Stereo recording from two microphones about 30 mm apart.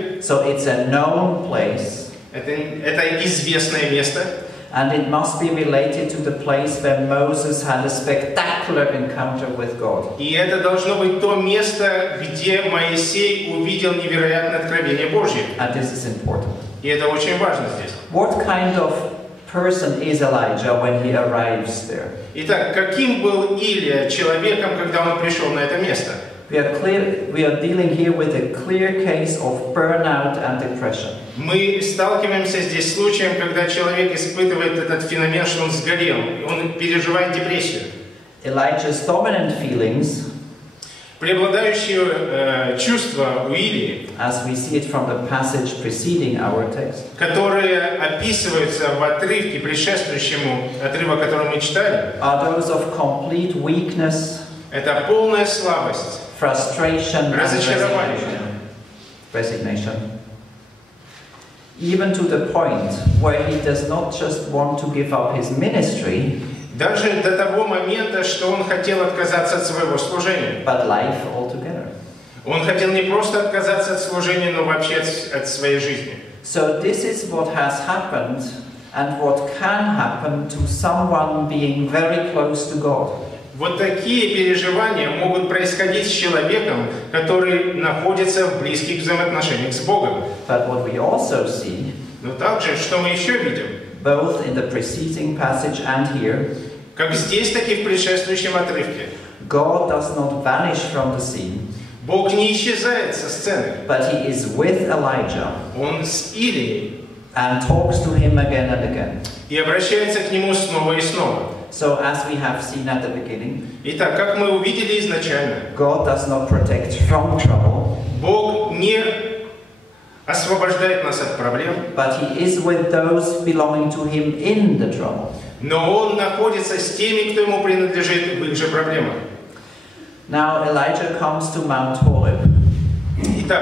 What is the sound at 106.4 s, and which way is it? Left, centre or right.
A man's voice, centre.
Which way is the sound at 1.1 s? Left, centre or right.
Centre.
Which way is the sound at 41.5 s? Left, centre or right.
Centre.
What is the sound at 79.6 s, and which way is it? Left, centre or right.
A man's voice, centre.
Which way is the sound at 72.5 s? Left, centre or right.
Centre.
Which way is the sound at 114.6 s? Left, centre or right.
Centre.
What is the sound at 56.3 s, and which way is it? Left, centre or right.
Speech, centre.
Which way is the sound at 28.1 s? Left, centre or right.
Centre.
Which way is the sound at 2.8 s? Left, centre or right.
Centre.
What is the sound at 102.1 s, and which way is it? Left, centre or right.
A man's voice, centre.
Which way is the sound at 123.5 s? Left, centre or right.
Centre.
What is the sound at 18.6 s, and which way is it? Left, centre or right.
A man's voice, centre.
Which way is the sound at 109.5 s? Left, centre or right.
Centre.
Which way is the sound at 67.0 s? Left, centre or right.
Centre.